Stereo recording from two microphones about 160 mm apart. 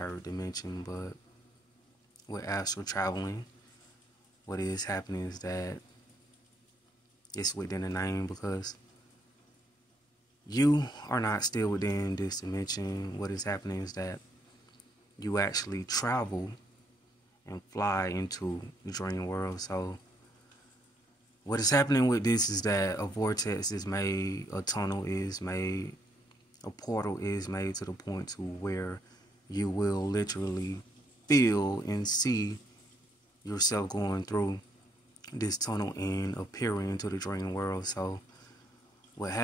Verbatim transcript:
third dimension, but with astral traveling, what is happening is that it's within the name, because you are not still within this dimension. What is happening is that you actually travel and fly into the dream world. So what is happening with this is that a vortex is made, a tunnel is made, a portal is made to the point to where you will literally feel and see yourself going through this tunnel and appearing into the dream world. So what happens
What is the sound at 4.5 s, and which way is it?
Speech, 25° left (ahead or behind).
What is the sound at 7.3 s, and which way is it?
Speech, 25° left (ahead or behind).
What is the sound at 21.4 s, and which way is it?
Speech, 25° left (ahead or behind).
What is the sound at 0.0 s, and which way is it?
Speech, 20° left (ahead or behind).